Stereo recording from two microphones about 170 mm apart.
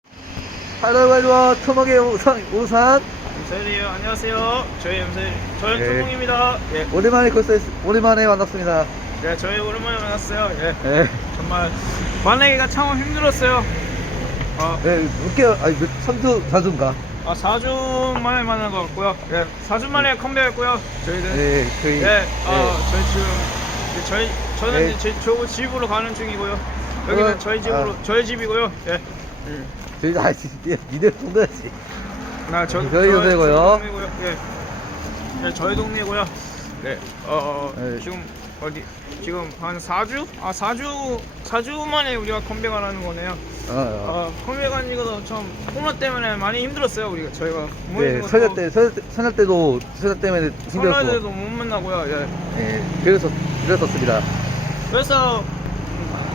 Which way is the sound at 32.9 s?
25° right (ahead or behind).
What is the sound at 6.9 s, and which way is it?
Speech, 20° right (ahead or behind).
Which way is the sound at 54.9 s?
25° left (ahead or behind).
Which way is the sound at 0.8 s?
25° right (ahead or behind).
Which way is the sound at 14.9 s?
25° right (ahead or behind).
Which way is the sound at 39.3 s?
15° left (ahead or behind).